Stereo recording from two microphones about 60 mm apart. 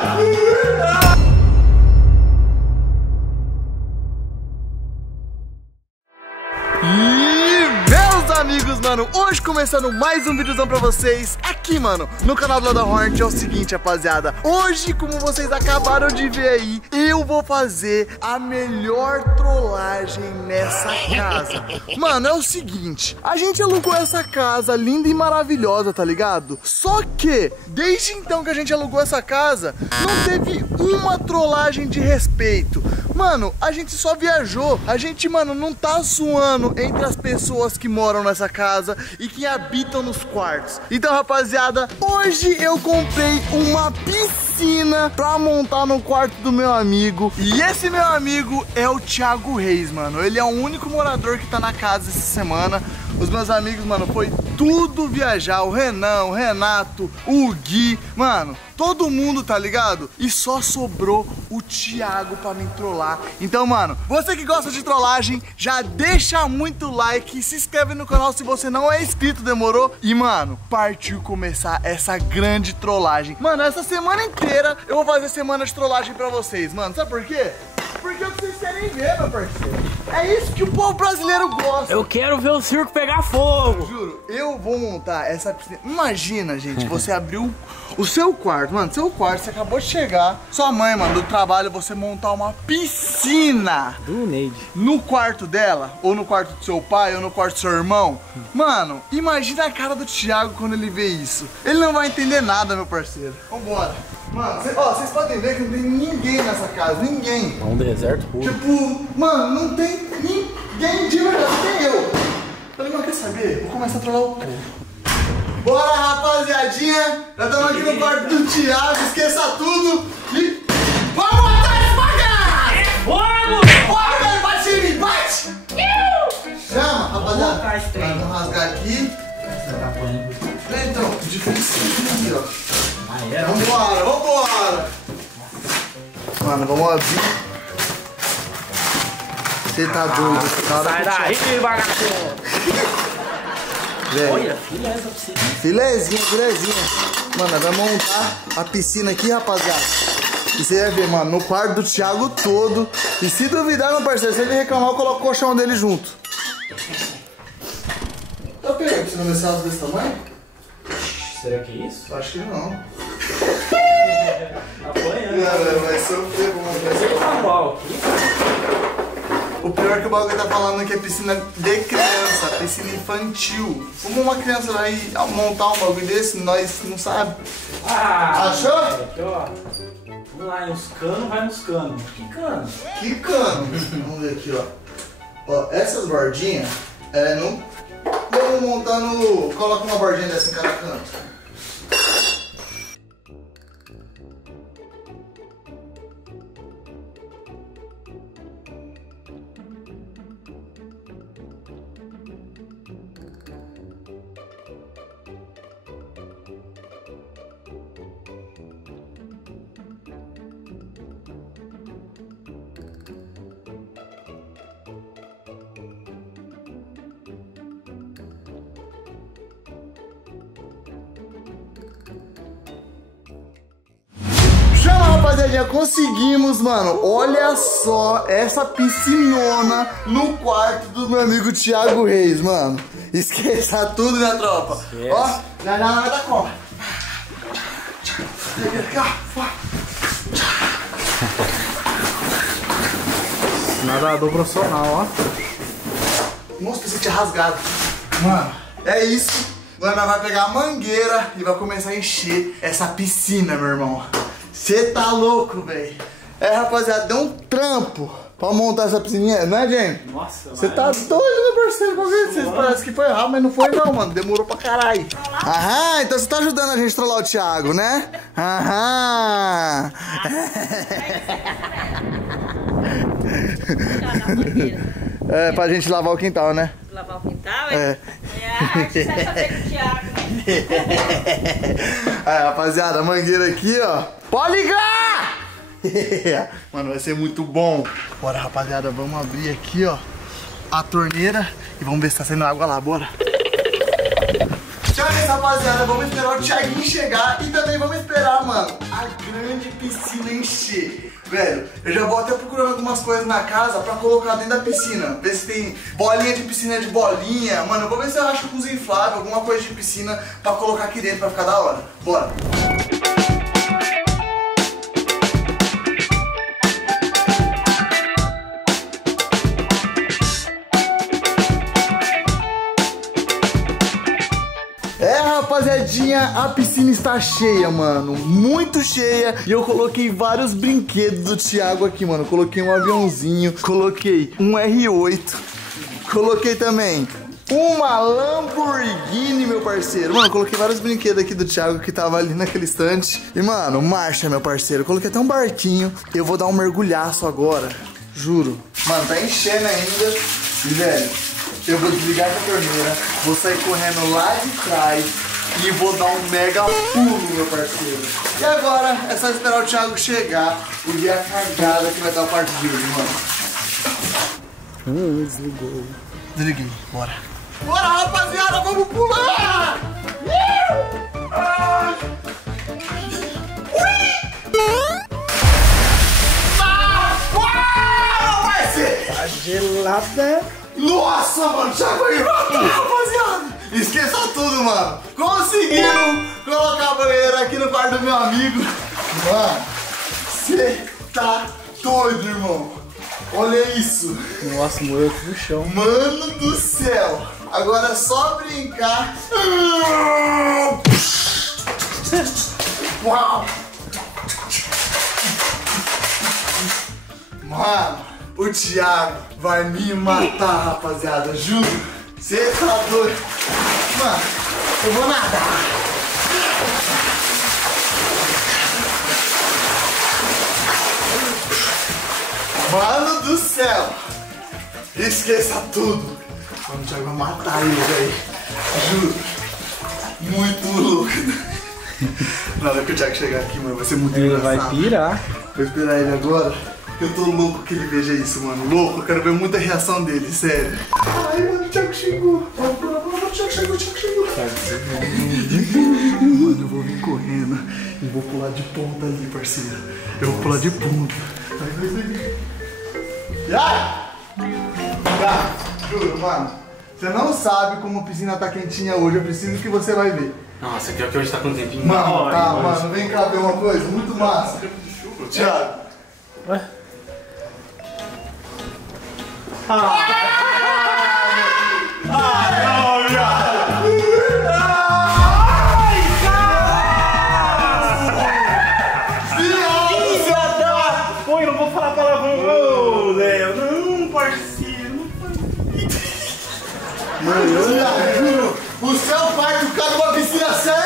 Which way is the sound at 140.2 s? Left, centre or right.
Centre.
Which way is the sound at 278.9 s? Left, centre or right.
Left.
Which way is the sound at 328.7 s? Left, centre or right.
Left.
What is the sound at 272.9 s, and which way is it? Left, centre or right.
Speech, left.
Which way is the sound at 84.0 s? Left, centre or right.
Centre.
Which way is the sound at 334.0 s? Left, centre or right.
Centre.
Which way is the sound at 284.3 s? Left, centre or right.
Left.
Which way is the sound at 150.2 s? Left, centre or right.
Centre.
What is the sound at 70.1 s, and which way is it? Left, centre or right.
Speech, centre.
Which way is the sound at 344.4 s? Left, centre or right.
Left.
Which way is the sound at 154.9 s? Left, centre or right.
Centre.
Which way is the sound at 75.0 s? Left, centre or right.
Centre.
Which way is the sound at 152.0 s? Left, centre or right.
Left.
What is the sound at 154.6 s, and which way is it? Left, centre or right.
Speech, centre.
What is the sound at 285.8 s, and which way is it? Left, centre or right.
A man's voice, left.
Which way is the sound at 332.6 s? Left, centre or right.
Centre.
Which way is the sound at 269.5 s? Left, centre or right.
Centre.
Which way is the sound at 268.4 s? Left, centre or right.
Left.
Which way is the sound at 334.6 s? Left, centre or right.
Left.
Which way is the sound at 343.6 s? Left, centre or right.
Left.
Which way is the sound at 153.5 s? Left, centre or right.
Left.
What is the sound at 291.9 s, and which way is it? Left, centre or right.
Speech, right.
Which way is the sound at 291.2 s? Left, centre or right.
Centre.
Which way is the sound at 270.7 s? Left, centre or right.
Left.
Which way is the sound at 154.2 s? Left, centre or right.
Left.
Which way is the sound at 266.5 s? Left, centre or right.
Left.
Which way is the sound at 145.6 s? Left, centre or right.
Right.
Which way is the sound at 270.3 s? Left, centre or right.
Left.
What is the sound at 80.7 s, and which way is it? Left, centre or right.
Speech, centre.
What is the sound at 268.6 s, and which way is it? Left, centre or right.
Speech, centre.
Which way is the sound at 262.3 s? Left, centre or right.
Centre.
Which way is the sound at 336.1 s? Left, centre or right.
Centre.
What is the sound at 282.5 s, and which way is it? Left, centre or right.
A man's voice, left.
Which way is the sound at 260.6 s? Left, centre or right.
Right.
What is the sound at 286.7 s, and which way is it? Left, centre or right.
Speech, centre.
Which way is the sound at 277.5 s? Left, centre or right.
Centre.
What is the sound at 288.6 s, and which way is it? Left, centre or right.
Speech, centre.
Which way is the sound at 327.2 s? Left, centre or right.
Left.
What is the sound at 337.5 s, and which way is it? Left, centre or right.
Speech, centre.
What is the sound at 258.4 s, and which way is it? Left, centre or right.
Speech, right.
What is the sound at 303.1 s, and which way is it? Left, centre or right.
Speech, right.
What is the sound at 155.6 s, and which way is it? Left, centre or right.
Speech, left.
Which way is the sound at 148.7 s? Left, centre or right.
Right.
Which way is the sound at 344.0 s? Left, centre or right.
Left.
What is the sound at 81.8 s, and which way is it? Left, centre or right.
Speech, left.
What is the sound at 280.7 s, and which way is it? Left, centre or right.
Speech, centre.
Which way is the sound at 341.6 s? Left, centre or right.
Left.